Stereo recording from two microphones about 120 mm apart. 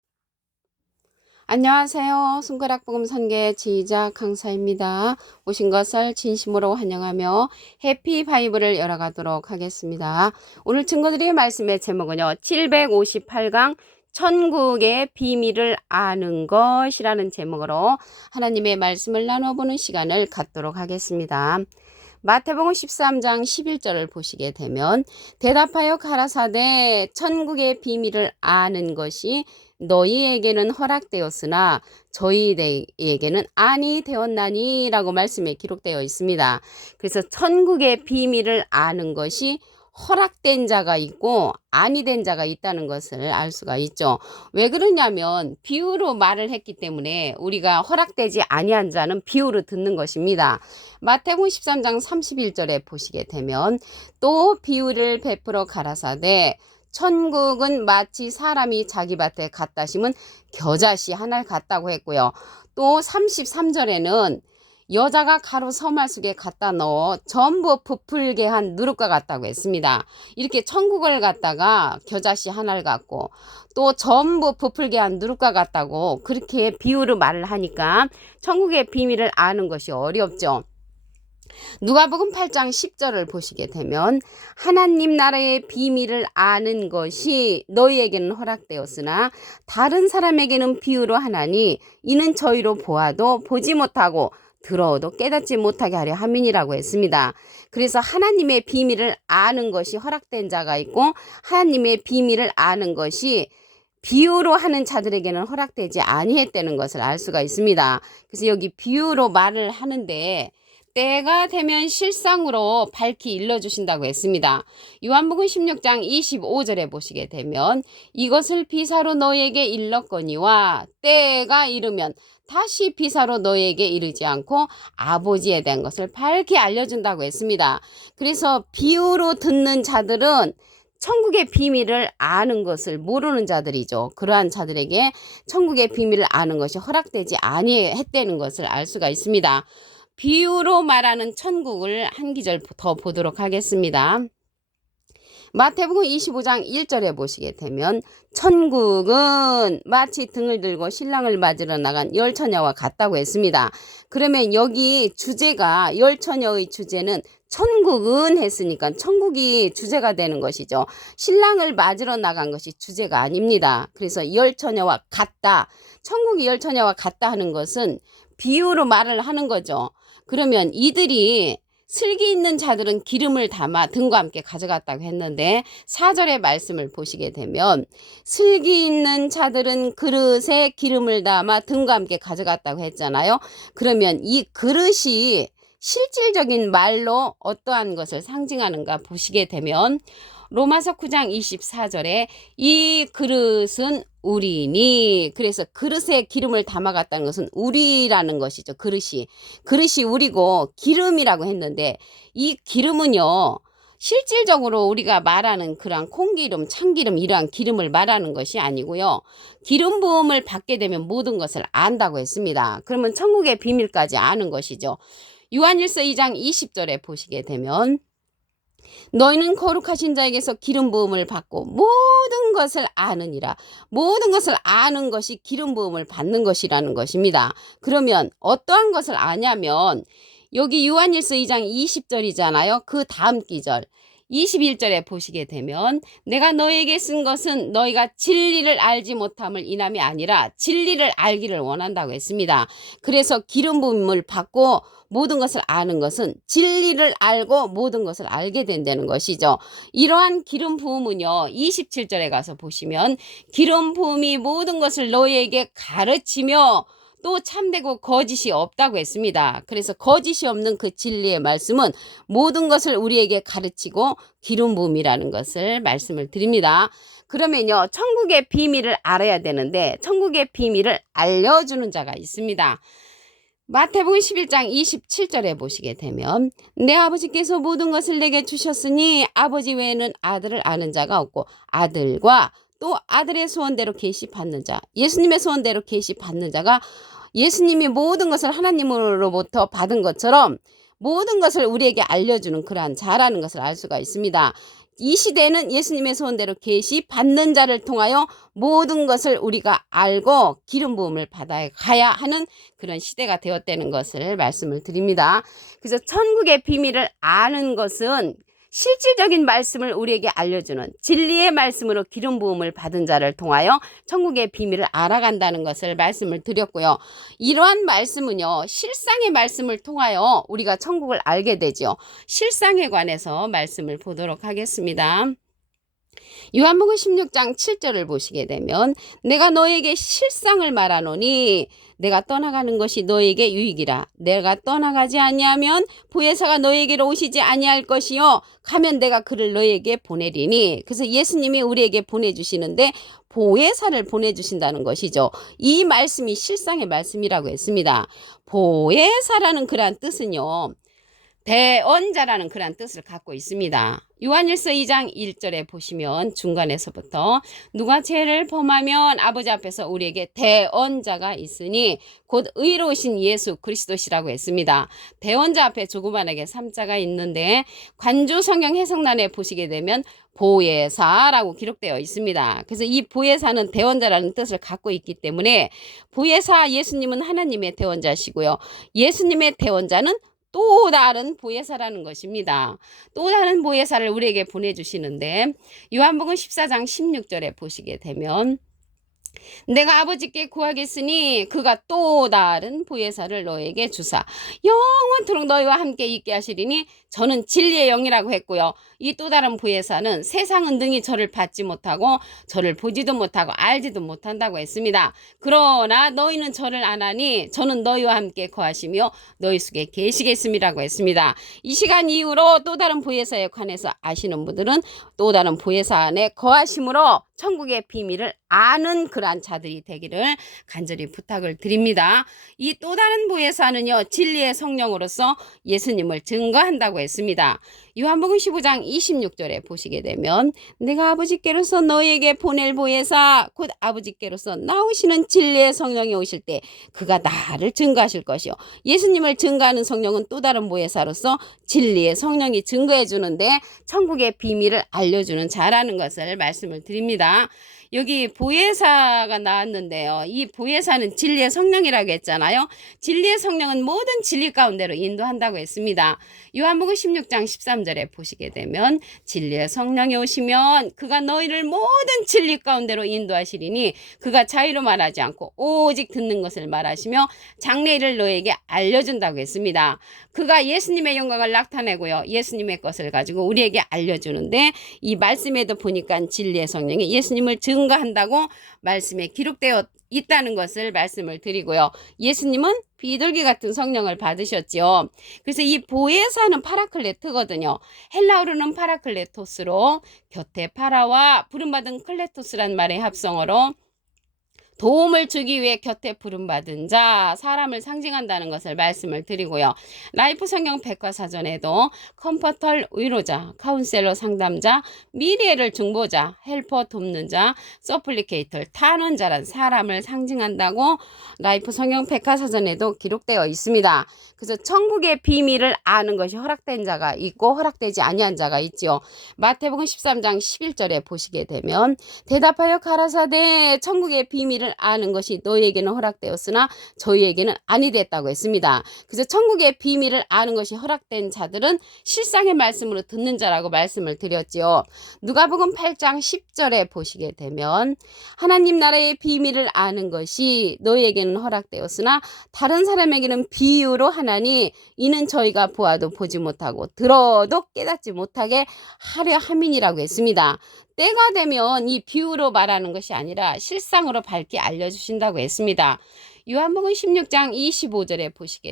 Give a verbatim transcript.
안녕하세요. 순결학복음 선계 지휘자 강사입니다. 오신 것을 진심으로 환영하며 해피 바이블을 열어가도록 하겠습니다. 오늘 증거드릴 말씀의 제목은요. 칠백오십팔 강 천국의 비밀을 아는 것이라는 제목으로 하나님의 말씀을 나눠보는 시간을 갖도록 하겠습니다. 마태복음 십삼 장 십일 절을 보시게 되면 대답하여 가라사대 천국의 비밀을 아는 것이 너희에게는 허락되었으나 저희에게는 아니 되었나니 라고 말씀에 기록되어 있습니다. 그래서 천국의 비밀을 아는 것이 허락된 자가 있고 아니 된 자가 있다는 것을 알 수가 있죠. 왜 그러냐면 비유로 말을 했기 때문에 우리가 허락되지 아니한 자는 비유로 듣는 것입니다. 마태복음 십삼 장 삼십일 절에 보시게 되면 또 비유를 베풀어 가라사대 천국은 마치 사람이 자기 밭에 갖다 심은 겨자씨 하나를 갖다고 했고요. 또 삼십삼 절에는 여자가 가루 서말숙에 갖다 넣어 전부 부풀게 한 누룩과 같다고 했습니다. 이렇게 천국을 갖다가 겨자씨 하나를 갖고 또 전부 부풀게 한 누룩과 같다고 그렇게 비유로 말을 하니까 천국의 비밀을 아는 것이 어렵죠. 누가복음 팔 장 십 절을 보시게 되면 하나님 나라의 비밀을 아는 것이 너희에게는 허락되었으나 다른 사람에게는 비유로 하나니 이는 저희로 보아도 보지 못하고 들어도 깨닫지 못하게 하려 함이니라고 했습니다. 그래서 하나님의 비밀을 아는 것이 허락된 자가 있고 하나님의 비밀을 아는 것이 비유로 하는 자들에게는 허락되지 아니했다는 것을 알 수가 있습니다. 그래서 여기 비유로 말을 하는데 때가 되면 실상으로 밝히 일러주신다고 했습니다. 요한복음 십육 장 이십오 절에 보시게 되면 이것을 비사로 너에게 일렀거니와 때가 이르면 다시 비사로 너에게 이르지 않고 아버지에 대한 것을 밝히 알려준다고 했습니다. 그래서 비유로 듣는 자들은 천국의 비밀을 아는 것을 모르는 자들이죠. 그러한 자들에게 천국의 비밀을 아는 것이 허락되지 아니했다는 것을 알 수가 있습니다. 비유로 말하는 천국을 한 기절 더 보도록 하겠습니다. 마태복음 이십오 장 일 절에 보시게 되면 천국은 마치 등을 들고 신랑을 맞으러 나간 열 처녀와 같다고 했습니다. 그러면 여기 주제가 열 처녀의 주제는 천국은 했으니까 천국이 주제가 되는 것이죠. 신랑을 맞으러 나간 것이 주제가 아닙니다. 그래서 열 처녀와 같다. 천국이 열 처녀와 같다 하는 것은 비유로 말을 하는 거죠. 그러면 이들이 슬기 있는 자들은 기름을 담아 등과 함께 가져갔다고 했는데 사 절의 말씀을 보시게 되면 슬기 있는 자들은 그릇에 기름을 담아 등과 함께 가져갔다고 했잖아요. 그러면 이 그릇이 실질적인 말로 어떠한 것을 상징하는가 보시게 되면 로마서 구 장 이십사 절에 이 그릇은 우리니, 그래서 그릇에 기름을 담아갔다는 것은 우리라는 것이죠. 그릇이 그릇이 우리고 기름이라고 했는데 이 기름은요 실질적으로 우리가 말하는 그러한 콩기름, 참기름 이러한 기름을 말하는 것이 아니고요. 기름 부음을 받게 되면 모든 것을 안다고 했습니다. 그러면 천국의 비밀까지 아는 것이죠. 요한일서 이 장 이십 절에 보시게 되면 너희는 거룩하신 자에게서 기름 부음을 받고 모든 것을 아느니라. 모든 것을 아는 것이 기름 부음을 받는 것이라는 것입니다. 그러면 어떠한 것을 아냐면 여기 요한일서 이 장 이십 절이잖아요. 그 다음 기절 이십일 절에 보시게 되면 내가 너에게 쓴 것은 너희가 진리를 알지 못함을 인함이 아니라 진리를 알기를 원한다고 했습니다. 그래서 기름 부음을 받고 모든 것을 아는 것은 진리를 알고 모든 것을 알게 된다는 것이죠. 이러한 기름 부음은요 이십칠 절에 가서 보시면 기름 부음이 모든 것을 너희에게 가르치며 또 참되고 거짓이 없다고 했습니다. 그래서 거짓이 없는 그 진리의 말씀은 모든 것을 우리에게 가르치고 기름 부음이라는 것을 말씀을 드립니다. 그러면요 천국의 비밀을 알아야 되는데 천국의 비밀을 알려주는 자가 있습니다. 마태복음 십일 장 이십칠 절에 보시게 되면 내 아버지께서 모든 것을 내게 주셨으니 아버지 외에는 아들을 아는 자가 없고 아들과 또 아들의 소원대로 계시 받는 자, 예수님의 소원대로 계시 받는 자가 예수님이 모든 것을 하나님으로부터 받은 것처럼 모든 것을 우리에게 알려주는 그러한 자라는 것을 알 수가 있습니다. 이 시대에는 예수님의 소원대로 계시 받는 자를 통하여 모든 것을 우리가 알고 기름 부음을 받아가야 하는 그런 시대가 되었다는 것을 말씀을 드립니다. 그래서 천국의 비밀을 아는 것은 실질적인 말씀을 우리에게 알려주는 진리의 말씀으로 기름 부음을 받은 자를 통하여 천국의 비밀을 알아간다는 것을 말씀을 드렸고요. 이러한 말씀은요, 실상의 말씀을 통하여 우리가 천국을 알게 되죠. 실상에 관해서 말씀을 보도록 하겠습니다. 요한복음 십육 장 칠 절을 보시게 되면 내가 너에게 실상을 말하노니 내가 떠나가는 것이 너에게 유익이라. 내가 떠나가지 아니하면 보혜사가 너에게로 오시지 아니할 것이요 가면 내가 그를 너에게 보내리니. 그래서 예수님이 우리에게 보내주시는데 보혜사를 보내주신다는 것이죠. 이 말씀이 실상의 말씀이라고 했습니다. 보혜사라는 그러한 뜻은요, 대언자라는 그런 뜻을 갖고 있습니다. 요한일서 이 장 일 절에 보시면 중간에서부터 누가 죄를 범하면 아버지 앞에서 우리에게 대언자가 있으니 곧 의로우신 예수 그리스도시라고 했습니다. 대언자 앞에 조그만하게 삼자가 있는데 관조 성경 해석란에 보시게 되면 보혜사라고 기록되어 있습니다. 그래서 이 보혜사는 대언자라는 뜻을 갖고 있기 때문에 보혜사 예수님은 하나님의 대언자시고요. 예수님의 대언자는 또 다른 보혜사라는 것입니다. 또 다른 보혜사를 우리에게 보내주시는데 요한복음 십사 장 십육 절에 보시게 되면 내가 아버지께 구하겠으니 그가 또 다른 보혜사를 너에게 주사 영원토록 너희와 함께 있게 하시리니 저는 진리의 영이라고 했고요. 이 또 다른 보혜사는 세상은 능히 저를 받지 못하고 저를 보지도 못하고 알지도 못한다고 했습니다. 그러나 너희는 저를 아나니 저는 너희와 함께 거하시며 너희 속에 계시겠음이라고 했습니다. 이 시간 이후로 또 다른 보혜사에 관해서 아시는 분들은 또 다른 보혜사 안에 거하심으로 천국의 비밀을 아는 그러한 자들이 되기를 간절히 부탁을 드립니다. 이 또 다른 보혜사는요, 진리의 성령으로서 예수님을 증거한다고 했습니다. 요한복음 십오 장 이십육 절에 보시게 되면 내가 아버지께로서 너희에게 보낼 보혜사 곧 아버지께로서 나오시는 진리의 성령이 오실 때 그가 나를 증거하실 것이요. 예수님을 증거하는 성령은 또 다른 보혜사로서 진리의 성령이 증거해 주는데 천국의 비밀을 알려주는 자라는 것을 말씀을 드립니다. 여기 보혜사가 나왔는데요. 이 보혜사는 진리의 성령이라고 했잖아요. 진리의 성령은 모든 진리 가운데로 인도한다고 했습니다. 요한복음 십육 장 십삼 절에 보시게 되면 진리의 성령이 오시면 그가 너희를 모든 진리 가운데로 인도하시리니 그가 자의로 말하지 않고 오직 듣는 것을 말하시며 장래일을 너에게 알려준다고 했습니다. 그가 예수님의 영광을 나타내고요. 예수님의 것을 가지고 우리에게 알려주는데 이 말씀에도 보니까 진리의 성령이 예수님을 증거한다고 말씀에 기록되어 있다는 것을 말씀을 드리고요. 예수님은 비둘기 같은 성령을 받으셨죠. 그래서 이 보혜사는 파라클레트거든요. 헬라어로는 파라클레토스로 곁에 파라와 부름받은 클레토스란 말의 합성어로 도움을 주기 위해 곁에 부름받은 자, 사람을 상징한다는 것을 말씀을 드리고요. 라이프 성경 백과사전에도 컴포터 위로자, 카운셀러 상담자, 미래를 중보자, 헬퍼 돕는 자, 서플리케이터 탄원자란 사람을 상징한다고 라이프 성경 백과사전에도 기록되어 있습니다. 그래서 천국의 비밀을 아는 것이 허락된 자가 있고 허락되지 아니한 자가 있지요. 마태복음 십삼 장 십일 절에 보시게 되면 대답하여 가라사대 천국의 비밀을 아는 것이 너희에게는 허락되었으나 저희에게는 아니 됐다고 했습니다. 그래서 천국의 비밀을 아는 것이 허락된 자들은 실상의 말씀으로 듣는 자라고 말씀을 드렸지요. 누가복음 팔 장 십 절에 보시게 되면 하나님 나라의 비밀을 아는 것이 너희에게는 허락되었으나 다른 사람에게는 비유로 하나니 이는 저희가 보아도 보지 못하고 들어도 깨닫지 못하게 하려 함이니라고 했습니다. 때가 되면 이 비유로 말하는 것이 아니라 실상으로 밝게 알려주신다고 했습니다. 요한복음 십육 장 이십오 절에 보시게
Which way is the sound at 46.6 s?
50° right (ahead or behind).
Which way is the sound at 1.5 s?
40° right (ahead or behind).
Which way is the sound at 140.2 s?
40° right (ahead or behind).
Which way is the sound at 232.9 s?
35° right (ahead or behind).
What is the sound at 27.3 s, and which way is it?
Speech, 20° right (ahead or behind).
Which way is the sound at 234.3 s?
55° right (ahead or behind).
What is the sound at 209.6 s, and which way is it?
Speech, 45° right (ahead or behind).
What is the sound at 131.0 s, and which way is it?
Speech, 15° right (ahead or behind).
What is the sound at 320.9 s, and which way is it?
Speech, 15° right (ahead or behind).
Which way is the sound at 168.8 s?
40° right (ahead or behind).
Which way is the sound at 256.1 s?
50° right (ahead or behind).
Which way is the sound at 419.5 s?
60° right (ahead or behind).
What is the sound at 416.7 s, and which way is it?
Speech, 20° right (ahead or behind).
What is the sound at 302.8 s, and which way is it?
A woman's voice, 50° right (ahead or behind).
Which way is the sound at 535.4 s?
35° right (ahead or behind).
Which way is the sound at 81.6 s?
40° right (ahead or behind).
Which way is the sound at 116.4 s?
45° right (ahead or behind).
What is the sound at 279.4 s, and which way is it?
Speech, 40° right (ahead or behind).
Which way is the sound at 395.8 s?
55° right (ahead or behind).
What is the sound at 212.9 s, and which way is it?
A woman's voice, 15° right (ahead or behind).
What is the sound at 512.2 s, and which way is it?
Speech, 45° right (ahead or behind).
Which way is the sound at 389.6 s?
60° right (ahead or behind).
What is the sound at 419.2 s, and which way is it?
A woman's voice, 25° right (ahead or behind).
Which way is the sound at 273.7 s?
45° right (ahead or behind).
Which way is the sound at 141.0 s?
60° right (ahead or behind).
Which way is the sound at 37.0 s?
15° right (ahead or behind).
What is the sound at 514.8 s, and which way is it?
Speech, 15° right (ahead or behind).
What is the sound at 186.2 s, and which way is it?
A woman's voice, 30° right (ahead or behind).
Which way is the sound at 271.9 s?
50° right (ahead or behind).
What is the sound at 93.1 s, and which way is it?
A woman's voice, 25° right (ahead or behind).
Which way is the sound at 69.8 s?
45° right (ahead or behind).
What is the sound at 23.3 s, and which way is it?
Speech, 35° right (ahead or behind).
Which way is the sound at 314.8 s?
40° right (ahead or behind).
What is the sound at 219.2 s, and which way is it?
Speech, 35° right (ahead or behind).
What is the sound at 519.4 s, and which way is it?
Speech, 45° right (ahead or behind).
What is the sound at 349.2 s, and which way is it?
Speech, 45° right (ahead or behind).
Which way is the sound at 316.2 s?
40° right (ahead or behind).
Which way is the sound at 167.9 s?
20° right (ahead or behind).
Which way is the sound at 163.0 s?
35° right (ahead or behind).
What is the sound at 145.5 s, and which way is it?
Speech, 35° right (ahead or behind).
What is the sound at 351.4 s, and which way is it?
A woman's voice, 60° right (ahead or behind).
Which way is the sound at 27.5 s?
30° right (ahead or behind).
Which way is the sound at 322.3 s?
55° right (ahead or behind).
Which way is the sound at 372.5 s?
55° right (ahead or behind).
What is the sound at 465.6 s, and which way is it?
Speech, 60° right (ahead or behind).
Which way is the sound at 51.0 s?
40° right (ahead or behind).